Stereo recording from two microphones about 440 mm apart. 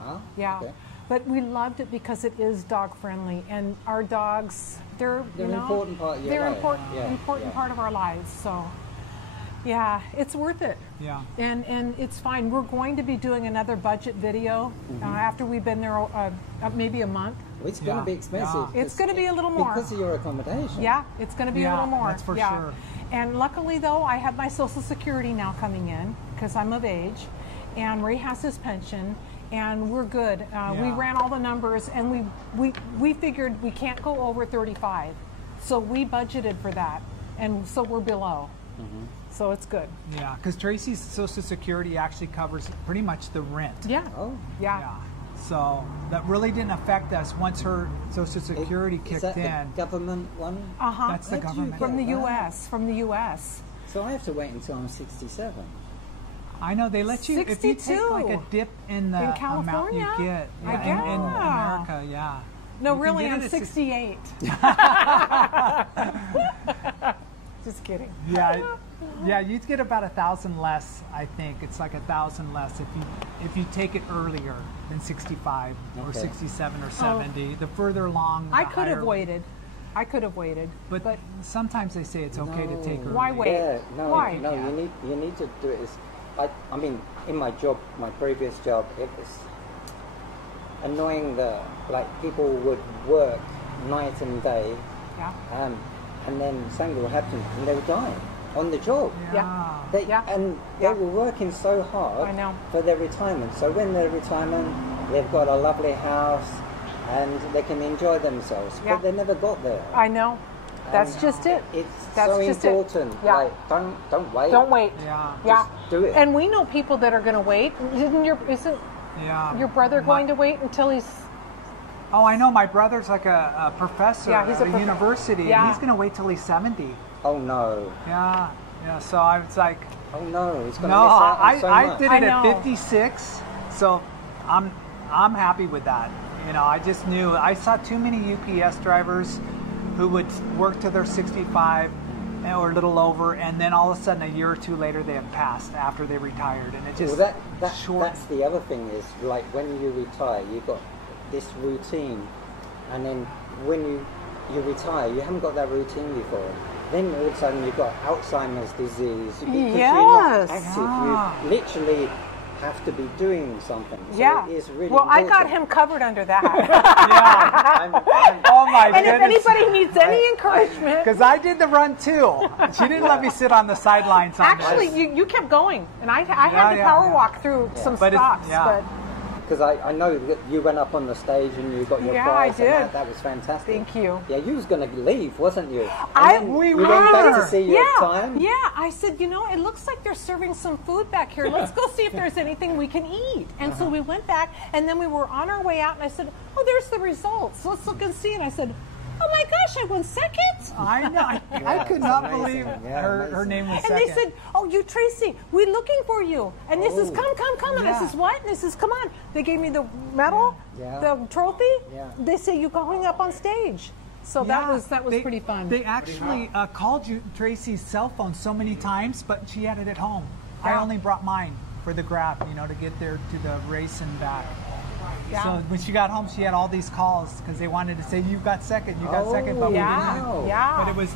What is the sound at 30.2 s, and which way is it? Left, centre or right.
Speech, left.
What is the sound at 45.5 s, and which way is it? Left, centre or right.
Speech, right.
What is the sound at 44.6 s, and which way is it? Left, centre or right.
Speech, left.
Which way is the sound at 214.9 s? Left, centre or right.
Left.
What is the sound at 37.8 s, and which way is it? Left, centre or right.
Speech, left.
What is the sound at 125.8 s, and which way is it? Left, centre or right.
A man's voice, right.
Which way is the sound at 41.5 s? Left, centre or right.
Right.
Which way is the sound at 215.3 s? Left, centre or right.
Centre.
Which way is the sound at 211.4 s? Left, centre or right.
Left.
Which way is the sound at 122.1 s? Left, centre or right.
Right.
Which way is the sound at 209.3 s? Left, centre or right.
Left.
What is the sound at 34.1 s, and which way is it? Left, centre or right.
Speech, left.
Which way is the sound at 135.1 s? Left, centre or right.
Right.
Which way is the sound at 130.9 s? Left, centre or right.
Right.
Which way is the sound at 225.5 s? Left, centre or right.
Right.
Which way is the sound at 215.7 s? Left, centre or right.
Right.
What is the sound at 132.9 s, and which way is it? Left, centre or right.
A man's voice, right.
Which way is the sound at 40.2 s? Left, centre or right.
Right.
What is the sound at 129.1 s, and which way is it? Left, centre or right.
A man's voice, right.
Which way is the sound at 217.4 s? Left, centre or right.
Right.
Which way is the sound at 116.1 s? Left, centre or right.
Left.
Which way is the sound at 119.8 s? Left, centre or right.
Left.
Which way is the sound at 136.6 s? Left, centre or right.
Right.